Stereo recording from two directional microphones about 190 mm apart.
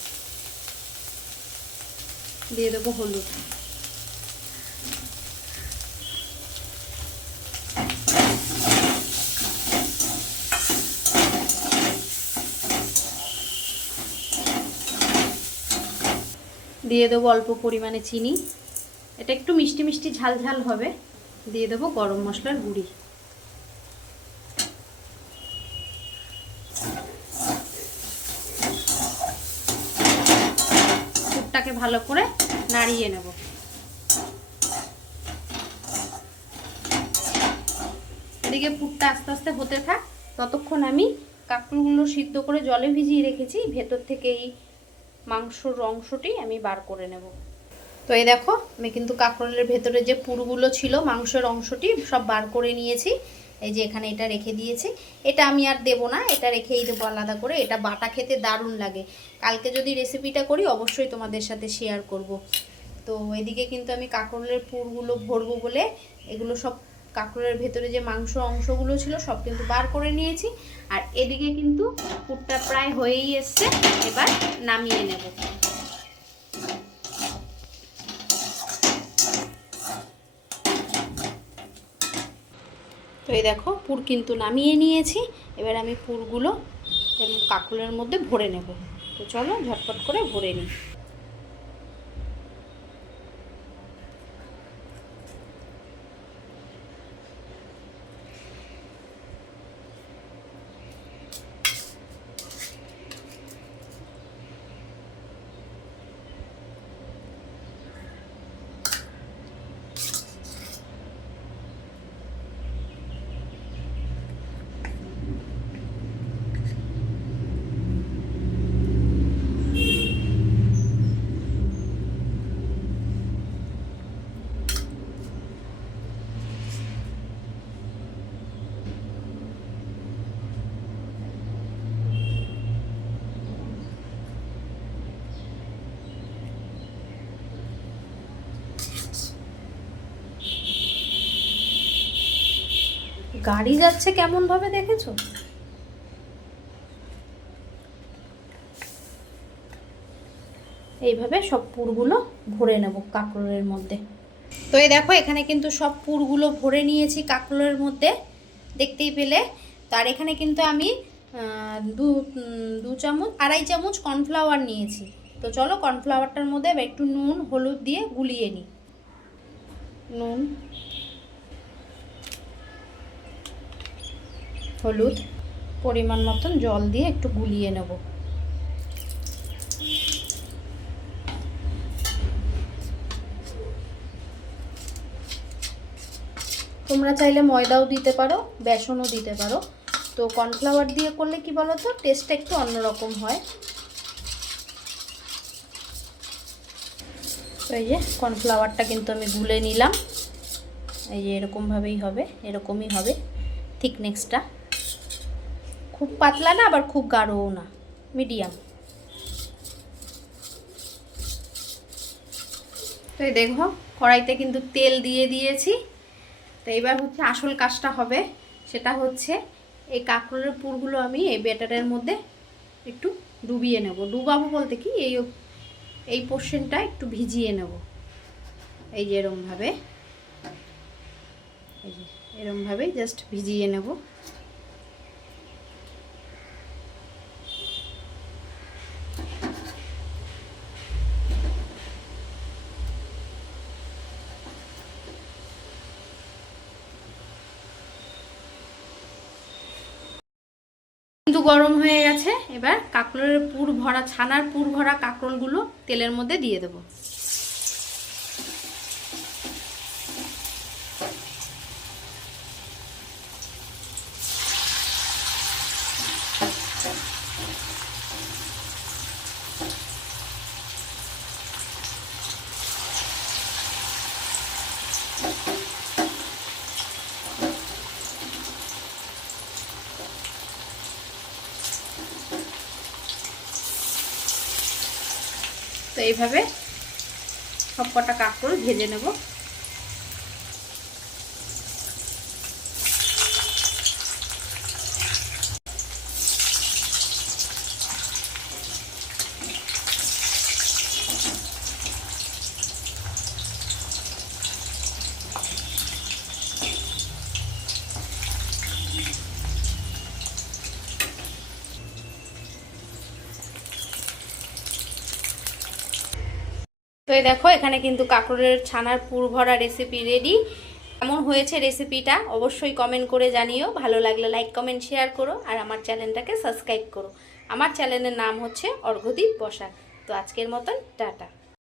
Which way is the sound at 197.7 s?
5° left (ahead or behind).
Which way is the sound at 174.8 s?
Centre (ahead or behind).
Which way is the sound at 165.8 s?
5° right (ahead or behind).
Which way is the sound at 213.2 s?
Centre (ahead or behind).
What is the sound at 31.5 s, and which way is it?
Sizzle, centre (ahead or behind).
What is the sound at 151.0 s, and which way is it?
A woman's voice, 5° right (ahead or behind).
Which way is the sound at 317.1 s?
5° right (ahead or behind).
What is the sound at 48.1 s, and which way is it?
A woman's voice, centre (ahead or behind).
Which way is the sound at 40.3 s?
15° right (ahead or behind).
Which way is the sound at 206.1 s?
5° right (ahead or behind).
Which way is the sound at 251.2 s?
5° right (ahead or behind).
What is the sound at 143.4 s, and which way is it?
A woman's voice, 10° right (ahead or behind).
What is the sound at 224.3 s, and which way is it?
A woman's voice, centre (ahead or behind).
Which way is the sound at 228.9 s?
Centre (ahead or behind).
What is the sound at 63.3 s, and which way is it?
A woman's voice, centre (ahead or behind).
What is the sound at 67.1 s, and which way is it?
A woman's voice, 5° right (ahead or behind).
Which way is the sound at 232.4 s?
Centre (ahead or behind).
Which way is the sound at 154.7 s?
Centre (ahead or behind).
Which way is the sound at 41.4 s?
Centre (ahead or behind).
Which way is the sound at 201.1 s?
Centre (ahead or behind).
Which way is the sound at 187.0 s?
15° right (ahead or behind).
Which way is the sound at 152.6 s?
15° right (ahead or behind).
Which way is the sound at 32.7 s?
5° right (ahead or behind).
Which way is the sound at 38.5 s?
Centre (ahead or behind).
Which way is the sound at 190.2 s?
15° right (ahead or behind).